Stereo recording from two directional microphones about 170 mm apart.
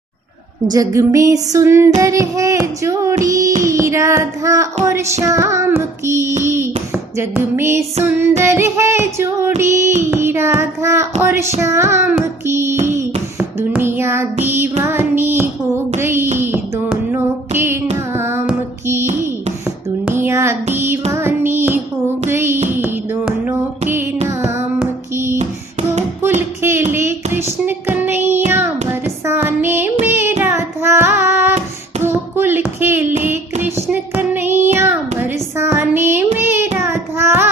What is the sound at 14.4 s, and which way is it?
Music, 15° right (ahead or behind).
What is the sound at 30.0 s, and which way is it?
Carnatic music, 15° right (ahead or behind).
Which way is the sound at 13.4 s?
15° right (ahead or behind).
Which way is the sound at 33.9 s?
10° right (ahead or behind).